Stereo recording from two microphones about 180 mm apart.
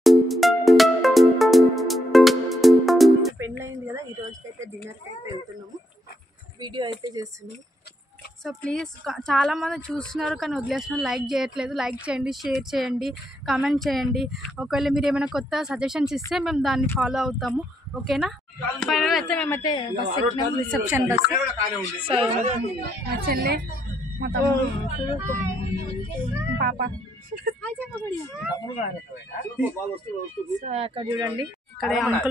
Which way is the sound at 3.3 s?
10° right (ahead or behind).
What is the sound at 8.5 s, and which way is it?
A woman's voice, 5° left (ahead or behind).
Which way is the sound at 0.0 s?
Centre (ahead or behind).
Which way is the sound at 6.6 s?
25° right (ahead or behind).